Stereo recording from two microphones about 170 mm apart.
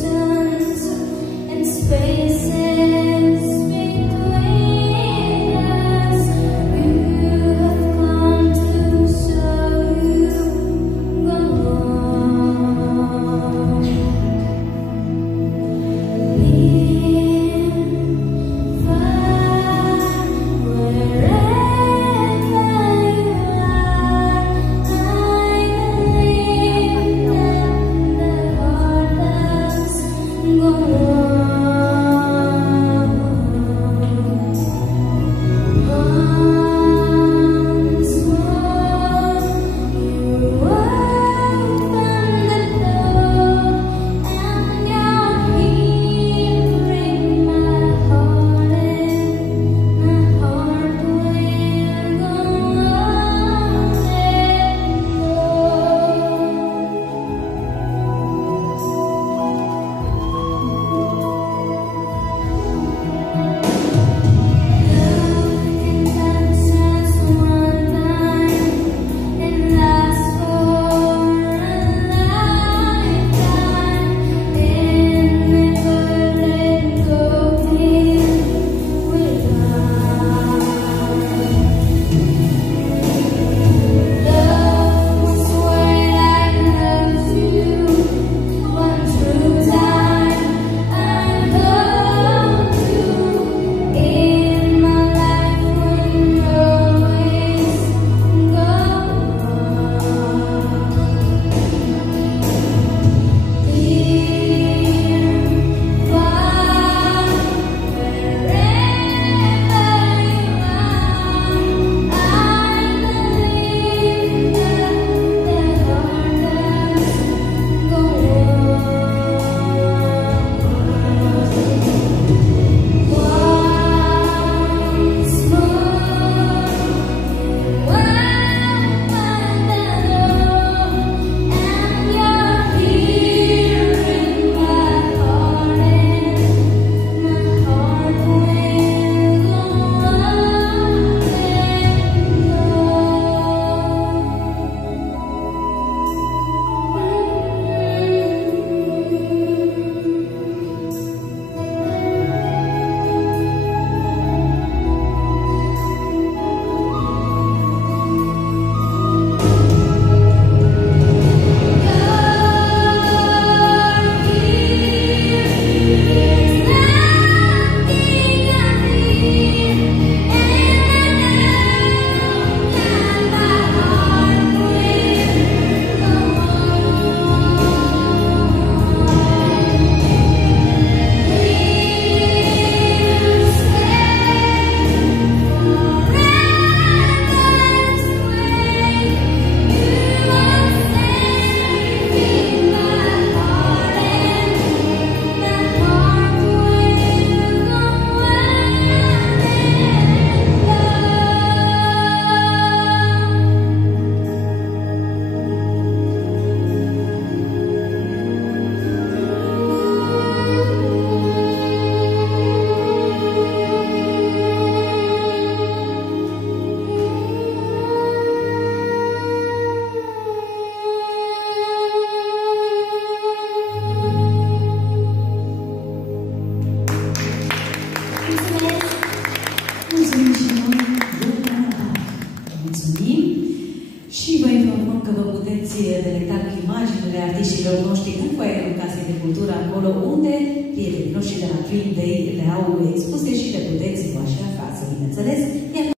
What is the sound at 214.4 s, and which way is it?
Music, 20° right (ahead or behind).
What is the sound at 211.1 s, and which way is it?
Music, 20° right (ahead or behind).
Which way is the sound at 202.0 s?
15° right (ahead or behind).